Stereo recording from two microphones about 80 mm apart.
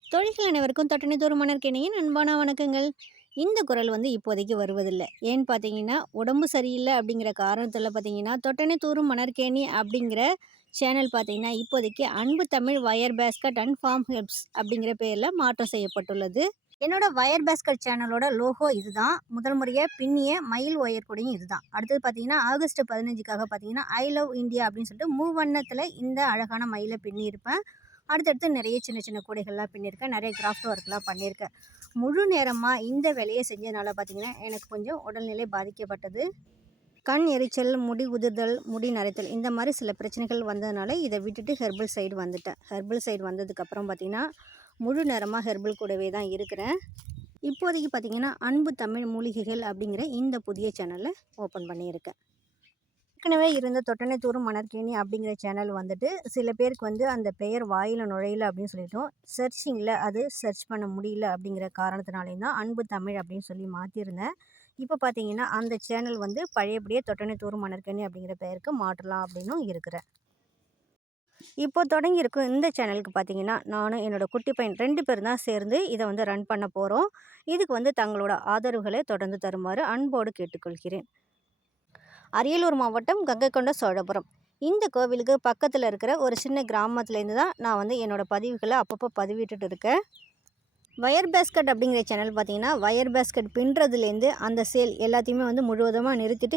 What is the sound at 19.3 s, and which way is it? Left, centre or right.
Speech, right.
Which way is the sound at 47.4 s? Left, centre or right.
Right.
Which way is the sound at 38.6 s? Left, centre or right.
Right.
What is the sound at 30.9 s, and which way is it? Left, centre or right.
Speech, right.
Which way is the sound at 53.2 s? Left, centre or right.
Right.